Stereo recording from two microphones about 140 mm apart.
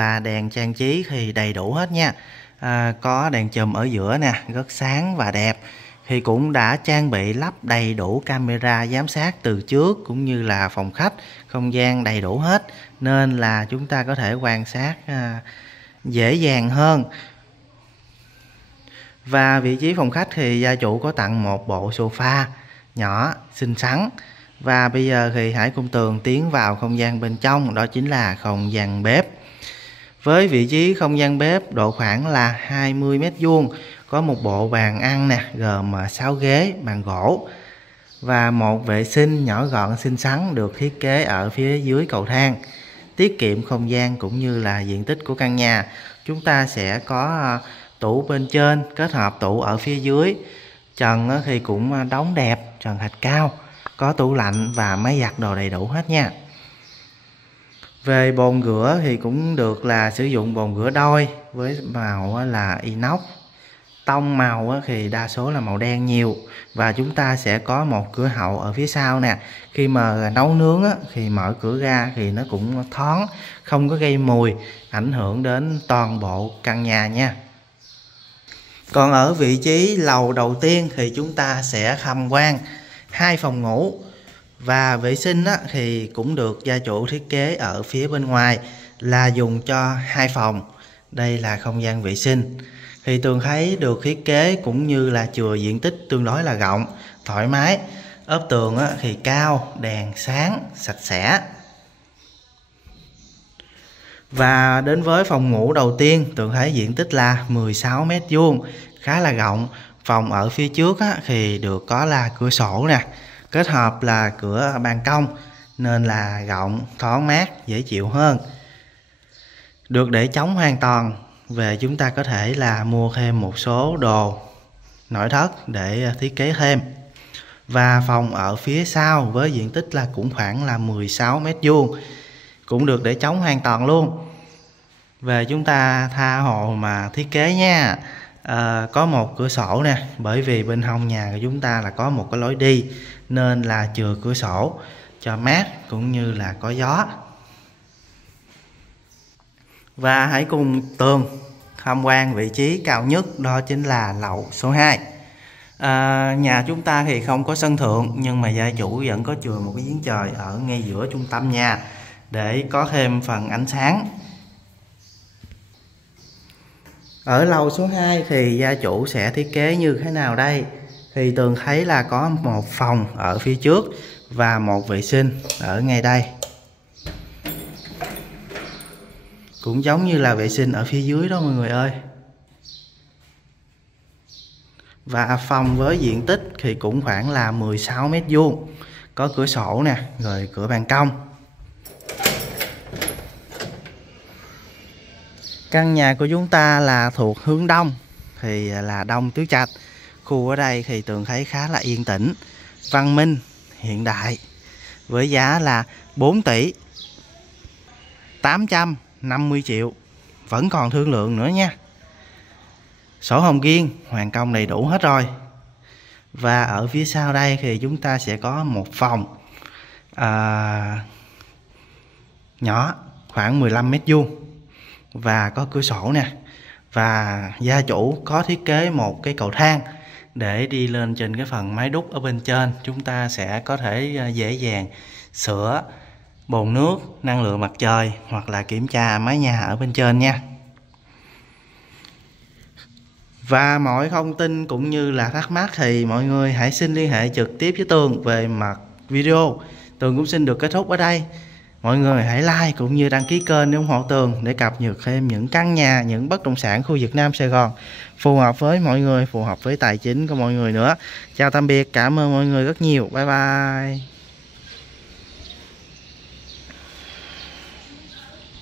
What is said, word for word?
Là đèn trang trí thì đầy đủ hết nha. À, có đèn chùm ở giữa nè, rất sáng và đẹp. Thì cũng đã trang bị lắp đầy đủ camera giám sát từ trước cũng như là phòng khách, không gian đầy đủ hết. Nên là chúng ta có thể quan sát à, dễ dàng hơn. Và vị trí phòng khách thì gia chủ có tặng một bộ sofa nhỏ, xinh xắn. Và bây giờ thì Hải cùng Tường tiến vào không gian bên trong, đó chính là không gian bếp. Với vị trí không gian bếp độ khoảng là hai mươi mét vuông, có một bộ bàn ăn nè, gồm sáu ghế bằng gỗ và một vệ sinh nhỏ gọn xinh xắn được thiết kế ở phía dưới cầu thang, tiết kiệm không gian cũng như là diện tích của căn nhà. Chúng ta sẽ có tủ bên trên kết hợp tủ ở phía dưới. Trần thì cũng đóng đẹp, trần thạch cao, có tủ lạnh và máy giặt đồ đầy đủ hết nha. Về bồn rửa thì cũng được là sử dụng bồn rửa đôi với màu là inox. Tông màu thì đa số là màu đen nhiều. Và chúng ta sẽ có một cửa hậu ở phía sau nè. Khi mà nấu nướng thì mở cửa ra thì nó cũng thoáng, không có gây mùi, ảnh hưởng đến toàn bộ căn nhà nha. Còn ở vị trí lầu đầu tiên thì chúng ta sẽ tham quan hai phòng ngủ. Và vệ sinh á, thì cũng được gia chủ thiết kế ở phía bên ngoài là dùng cho hai phòng. Đây là không gian vệ sinh. Thì Tường thấy được thiết kế cũng như là chừa diện tích tương đối là rộng, thoải mái. Ốp tường á, thì cao, đèn sáng, sạch sẽ. Và đến với phòng ngủ đầu tiên, Tường thấy diện tích là mười sáu mét vuông, khá là rộng. Phòng ở phía trước á, thì được có là cửa sổ nè, kết hợp là cửa ban công nên là rộng, thoáng mát, dễ chịu hơn. Được để trống hoàn toàn. Về chúng ta có thể là mua thêm một số đồ nội thất để thiết kế thêm. Và phòng ở phía sau với diện tích là cũng khoảng là mười sáu mét vuông, cũng được để trống hoàn toàn luôn. Về chúng ta tha hồ mà thiết kế nha. À, có một cửa sổ nè, bởi vì bên hông nhà của chúng ta là có một cái lối đi nên là chừa cửa sổ cho mát cũng như là có gió. Và hãy cùng Tường tham quan vị trí cao nhất, đó chính là lầu số hai. À, nhà chúng ta thì không có sân thượng nhưng mà gia chủ vẫn có chừa một cái giếng trời ở ngay giữa trung tâm nhà để có thêm phần ánh sáng. Ở lầu số hai thì gia chủ sẽ thiết kế như thế nào đây? Thì Tường thấy là có một phòng ở phía trước và một vệ sinh ở ngay đây. Cũng giống như là vệ sinh ở phía dưới đó mọi người ơi. Và phòng với diện tích thì cũng khoảng là mười sáu mét vuông. Có cửa sổ nè, rồi cửa ban công. Căn nhà của chúng ta là thuộc hướng đông, thì là Đông Tứ Trạch. Khu ở đây thì Tường thấy khá là yên tĩnh, văn minh, hiện đại. Với giá là bốn tỷ tám trăm năm mươi triệu. Vẫn còn thương lượng nữa nha. Sổ hồng riêng, hoàn công đầy đủ hết rồi. Và ở phía sau đây thì chúng ta sẽ có một phòng à, nhỏ, khoảng mười lăm mét vuông. Và có cửa sổ nè. Và gia chủ có thiết kế một cái cầu thang để đi lên trên cái phần mái đúc ở bên trên. Chúng ta sẽ có thể dễ dàng sửa bồn nước, năng lượng mặt trời hoặc là kiểm tra mái nhà ở bên trên nha. Và mọi thông tin cũng như là thắc mắc thì mọi người hãy xin liên hệ trực tiếp với Tường về mặt video. Tường cũng xin được kết thúc ở đây. Mọi người hãy like cũng như đăng ký kênh để ủng hộ Tường để cập nhật thêm những căn nhà, những bất động sản khu vực Nam Sài Gòn phù hợp với mọi người, phù hợp với tài chính của mọi người nữa. Chào tạm biệt, cảm ơn mọi người rất nhiều. Bye bye.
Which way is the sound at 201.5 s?
10° left (ahead or behind).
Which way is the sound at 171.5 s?
Centre (ahead or behind).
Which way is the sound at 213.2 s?
5° left (ahead or behind).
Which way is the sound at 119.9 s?
5° left (ahead or behind).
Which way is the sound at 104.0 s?
15° left (ahead or behind).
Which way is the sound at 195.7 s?
20° left (ahead or behind).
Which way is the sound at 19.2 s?
10° left (ahead or behind).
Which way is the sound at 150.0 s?
5° left (ahead or behind).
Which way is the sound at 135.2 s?
Centre (ahead or behind).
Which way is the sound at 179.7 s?
Centre (ahead or behind).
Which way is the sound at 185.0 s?
Centre (ahead or behind).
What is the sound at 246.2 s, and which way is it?
Speech, 5° left (ahead or behind).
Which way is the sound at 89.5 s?
Centre (ahead or behind).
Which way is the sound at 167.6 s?
40° left (ahead or behind).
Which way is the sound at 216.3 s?
10° left (ahead or behind).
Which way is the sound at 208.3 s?
5° left (ahead or behind).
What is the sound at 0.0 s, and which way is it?
Speech, 5° left (ahead or behind).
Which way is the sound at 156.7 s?
5° left (ahead or behind).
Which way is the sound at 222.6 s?
10° left (ahead or behind).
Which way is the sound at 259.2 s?
15° right (ahead or behind).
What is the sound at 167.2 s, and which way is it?
Speech, 20° left (ahead or behind).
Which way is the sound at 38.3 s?
10° left (ahead or behind).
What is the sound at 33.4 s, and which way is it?
Speech, 10° right (ahead or behind).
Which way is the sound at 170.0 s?
15° right (ahead or behind).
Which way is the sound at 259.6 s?
Centre (ahead or behind).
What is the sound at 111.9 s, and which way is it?
Speech, centre (ahead or behind).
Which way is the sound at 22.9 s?
10° left (ahead or behind).